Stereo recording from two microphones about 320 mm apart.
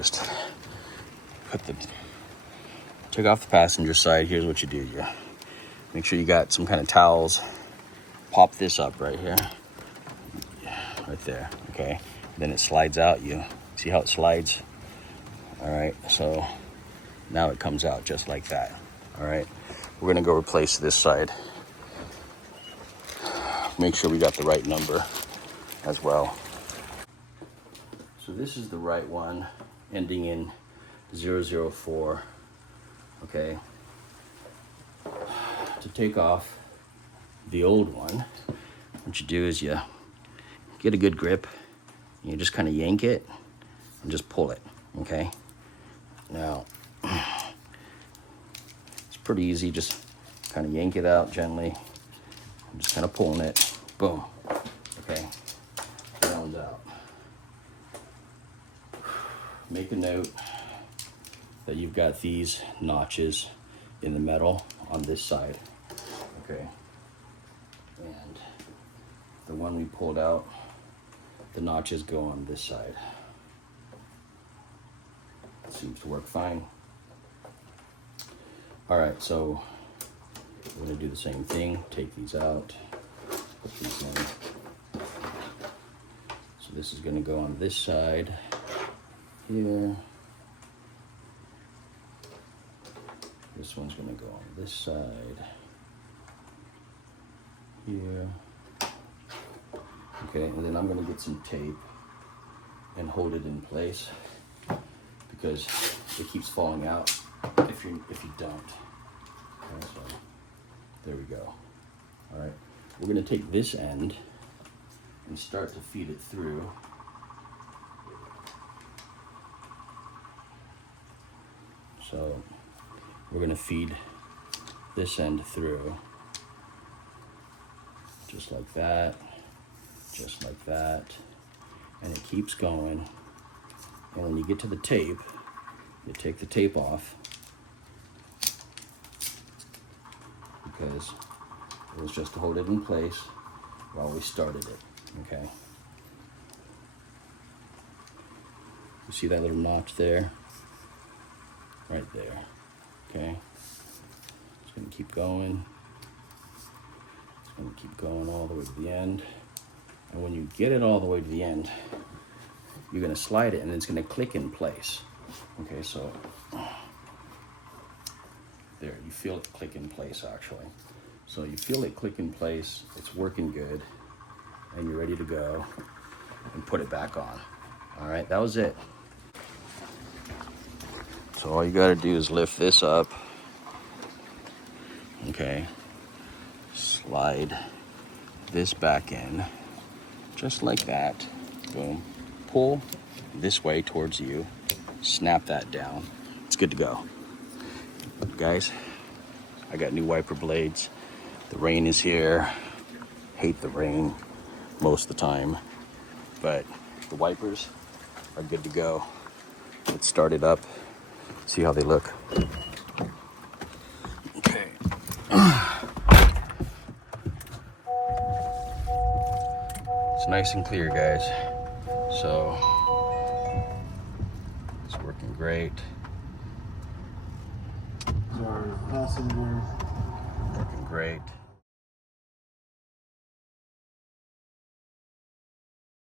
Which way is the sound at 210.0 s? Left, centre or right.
Centre.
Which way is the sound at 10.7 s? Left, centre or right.
Centre.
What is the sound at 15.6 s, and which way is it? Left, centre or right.
Speech, centre.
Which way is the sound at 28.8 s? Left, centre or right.
Centre.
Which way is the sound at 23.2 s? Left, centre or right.
Centre.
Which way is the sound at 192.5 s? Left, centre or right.
Centre.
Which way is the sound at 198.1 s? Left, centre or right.
Centre.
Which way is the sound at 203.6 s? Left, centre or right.
Centre.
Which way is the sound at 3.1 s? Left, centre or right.
Centre.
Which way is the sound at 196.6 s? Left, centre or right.
Centre.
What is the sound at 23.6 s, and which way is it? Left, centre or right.
Speech, centre.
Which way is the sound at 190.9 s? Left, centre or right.
Centre.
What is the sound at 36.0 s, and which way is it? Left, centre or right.
Speech, centre.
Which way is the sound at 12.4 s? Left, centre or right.
Centre.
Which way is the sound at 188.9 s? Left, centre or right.
Left.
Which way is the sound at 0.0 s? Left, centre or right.
Centre.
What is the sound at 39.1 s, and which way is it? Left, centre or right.
Speech, centre.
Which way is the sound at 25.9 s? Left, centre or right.
Centre.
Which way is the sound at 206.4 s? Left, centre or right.
Centre.